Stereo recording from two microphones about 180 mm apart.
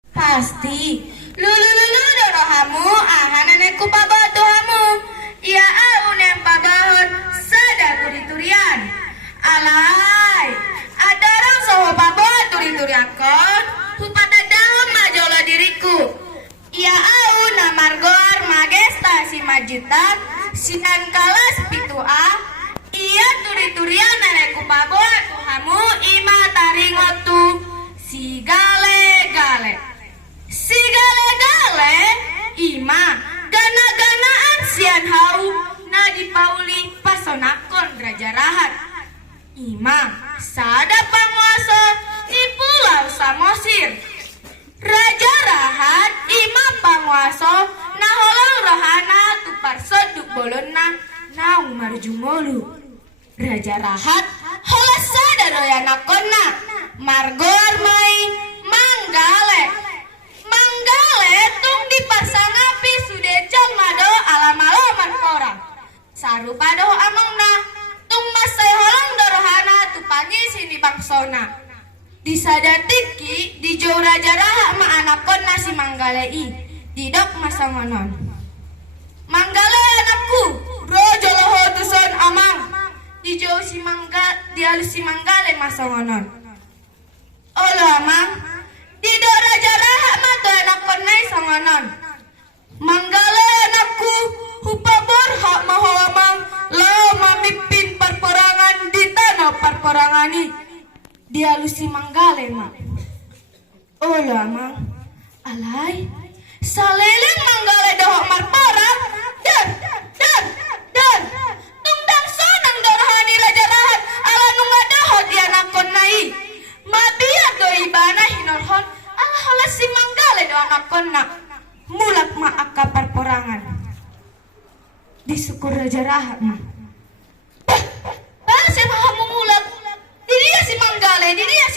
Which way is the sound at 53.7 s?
40° right (ahead or behind).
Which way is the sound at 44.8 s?
70° right (ahead or behind).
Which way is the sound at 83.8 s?
40° right (ahead or behind).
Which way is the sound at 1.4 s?
30° right (ahead or behind).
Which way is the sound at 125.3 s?
40° right (ahead or behind).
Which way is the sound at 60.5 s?
40° right (ahead or behind).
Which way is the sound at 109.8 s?
40° right (ahead or behind).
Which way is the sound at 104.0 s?
40° right (ahead or behind).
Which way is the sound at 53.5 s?
60° right (ahead or behind).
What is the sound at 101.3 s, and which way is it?
Speech, 40° right (ahead or behind).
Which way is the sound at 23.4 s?
75° right (ahead or behind).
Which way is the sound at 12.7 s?
80° right.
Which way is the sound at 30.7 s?
70° right (ahead or behind).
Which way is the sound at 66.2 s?
40° right (ahead or behind).